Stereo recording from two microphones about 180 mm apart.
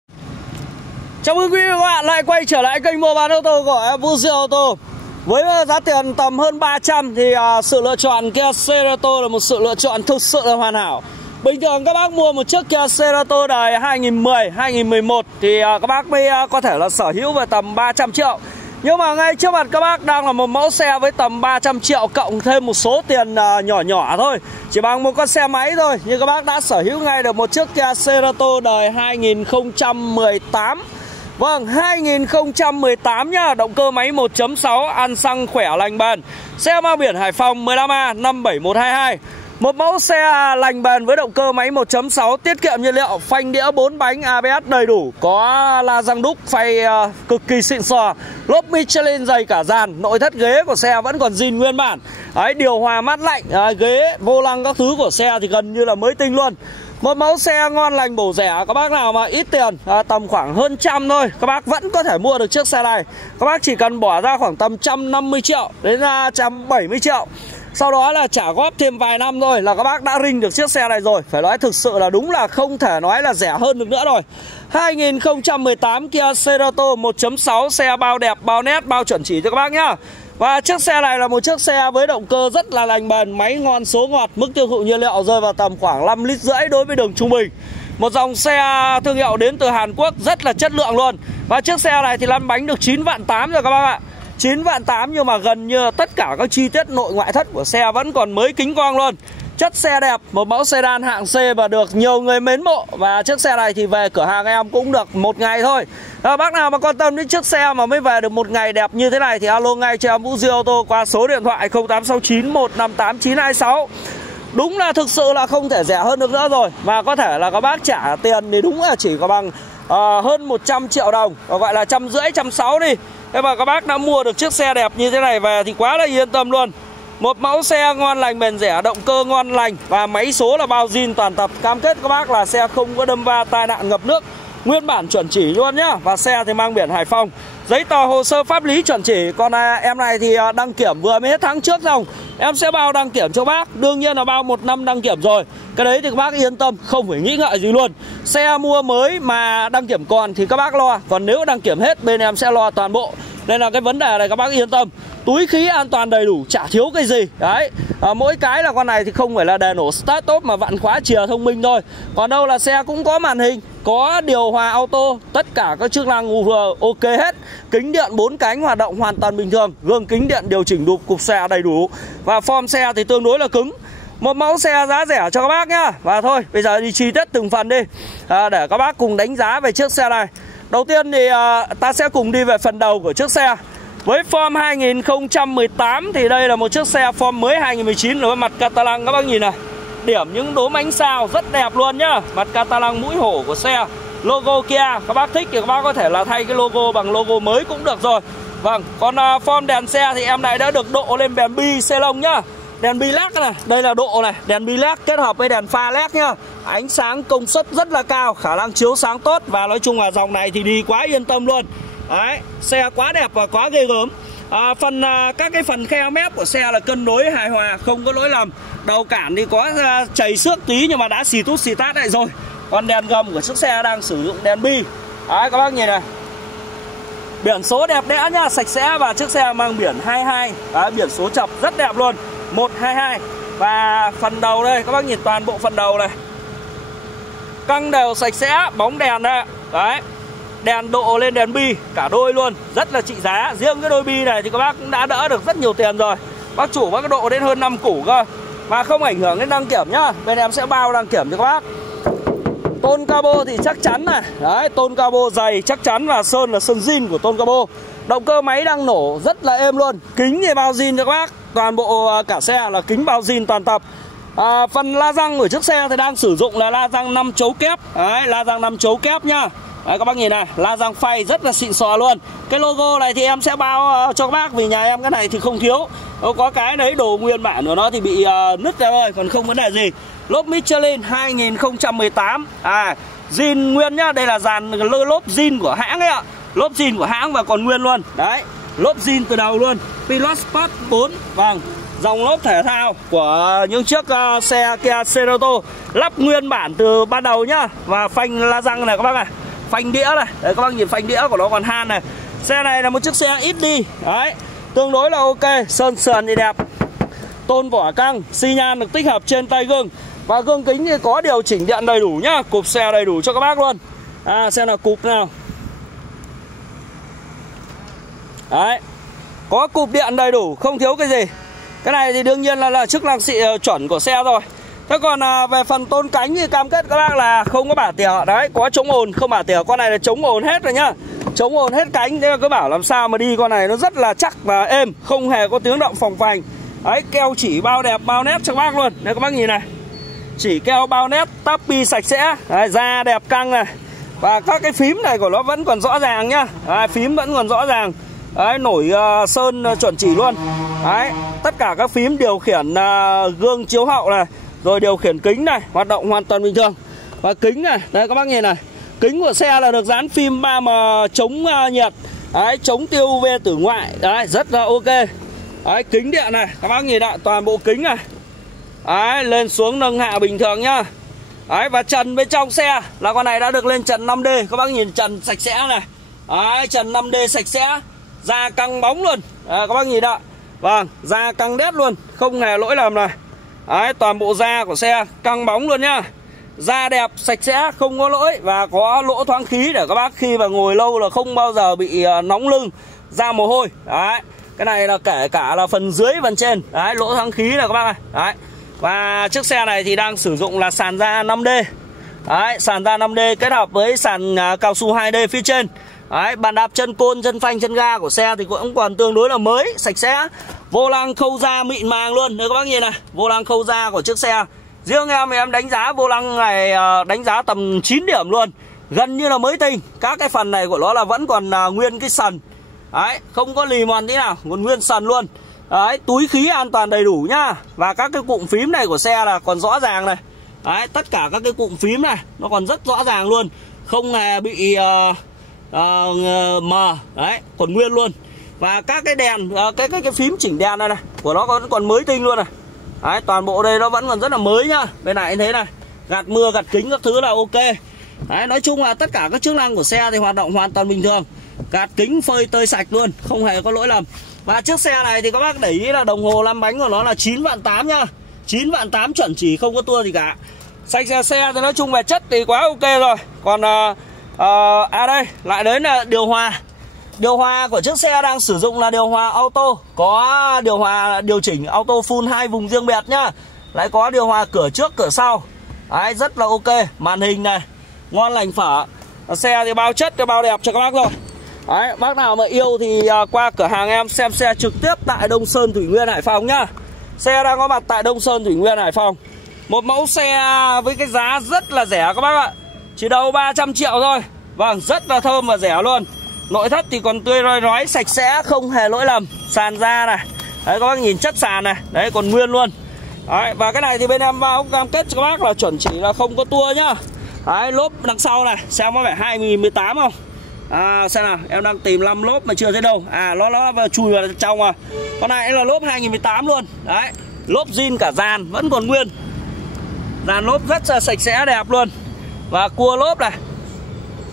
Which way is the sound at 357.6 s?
45° left (ahead or behind).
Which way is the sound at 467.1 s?
20° left (ahead or behind).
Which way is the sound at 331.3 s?
25° left (ahead or behind).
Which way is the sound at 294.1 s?
25° left (ahead or behind).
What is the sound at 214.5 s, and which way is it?
Speech, 45° left (ahead or behind).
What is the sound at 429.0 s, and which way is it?
Speech, 20° left (ahead or behind).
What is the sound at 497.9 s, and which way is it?
Speech, 20° left (ahead or behind).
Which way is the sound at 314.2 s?
45° right (ahead or behind).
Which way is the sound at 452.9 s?
60° left (ahead or behind).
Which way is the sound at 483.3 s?
Centre (ahead or behind).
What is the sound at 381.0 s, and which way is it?
Speech, 15° right (ahead or behind).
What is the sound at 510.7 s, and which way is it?
Speech, 55° right (ahead or behind).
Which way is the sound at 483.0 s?
15° left (ahead or behind).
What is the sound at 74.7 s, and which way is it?
Speech, 20° left (ahead or behind).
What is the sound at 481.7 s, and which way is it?
A man's voice, 25° left (ahead or behind).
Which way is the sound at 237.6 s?
Centre (ahead or behind).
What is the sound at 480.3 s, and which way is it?
Speech, 25° left (ahead or behind).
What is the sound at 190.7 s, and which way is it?
Speech, 5° left (ahead or behind).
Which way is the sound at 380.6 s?
Centre (ahead or behind).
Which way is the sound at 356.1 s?
30° left (ahead or behind).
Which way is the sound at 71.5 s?
20° left (ahead or behind).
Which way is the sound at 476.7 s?
25° left (ahead or behind).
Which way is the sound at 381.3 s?
20° right (ahead or behind).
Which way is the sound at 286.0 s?
5° left (ahead or behind).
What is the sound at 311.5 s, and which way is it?
Speech, 5° left (ahead or behind).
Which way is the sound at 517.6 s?
25° right (ahead or behind).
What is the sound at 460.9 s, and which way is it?
Speech, 35° left (ahead or behind).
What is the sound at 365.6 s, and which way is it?
Speech, 45° left (ahead or behind).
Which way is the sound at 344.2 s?
20° left (ahead or behind).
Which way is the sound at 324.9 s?
10° left (ahead or behind).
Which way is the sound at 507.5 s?
25° right (ahead or behind).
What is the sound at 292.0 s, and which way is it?
Speech, 40° right (ahead or behind).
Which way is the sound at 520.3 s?
5° right (ahead or behind).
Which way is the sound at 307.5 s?
35° left (ahead or behind).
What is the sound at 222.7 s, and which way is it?
Speech, 30° left (ahead or behind).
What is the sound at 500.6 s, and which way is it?
Speech, 10° left (ahead or behind).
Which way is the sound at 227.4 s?
15° left (ahead or behind).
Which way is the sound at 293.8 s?
10° left (ahead or behind).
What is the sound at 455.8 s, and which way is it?
Speech, 35° left (ahead or behind).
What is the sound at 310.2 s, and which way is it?
Speech, 25° left (ahead or behind).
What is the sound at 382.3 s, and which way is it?
Speech, 5° right (ahead or behind).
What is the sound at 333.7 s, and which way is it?
Speech, 15° left (ahead or behind).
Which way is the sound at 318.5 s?
25° right (ahead or behind).